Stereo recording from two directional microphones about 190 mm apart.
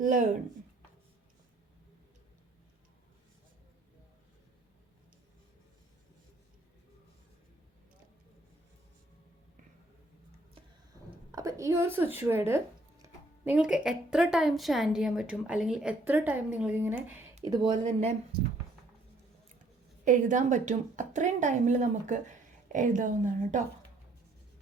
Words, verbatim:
learn. അപ്പോൾ ഈ ഒരു സ്വിച്ച് വേർഡ് നിങ്ങൾക്ക് എത്ര ടൈം ചാൻറ്റ് ചെയ്യാൻ പറ്റും, അല്ലെങ്കിൽ എത്ര ടൈം നിങ്ങൾക്കിങ്ങനെ ഇതുപോലെ തന്നെ എഴുതാൻ പറ്റും, അത്രയും ടൈമിൽ നമുക്ക് എഴുതാവുന്നതാണ് കേട്ടോ.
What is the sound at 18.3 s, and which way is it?
A woman's voice, 50° right (ahead or behind).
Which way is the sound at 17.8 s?
35° right (ahead or behind).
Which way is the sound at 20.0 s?
45° right (ahead or behind).